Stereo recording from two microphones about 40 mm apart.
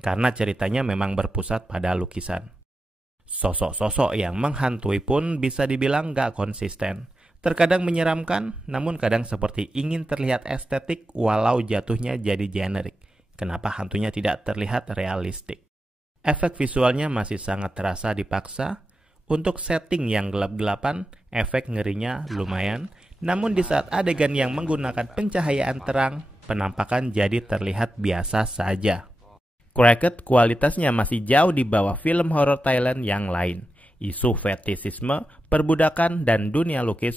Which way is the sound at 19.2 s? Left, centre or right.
Right.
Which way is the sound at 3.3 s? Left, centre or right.
Right.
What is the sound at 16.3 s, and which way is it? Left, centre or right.
Speech, right.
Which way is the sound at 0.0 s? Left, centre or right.
Right.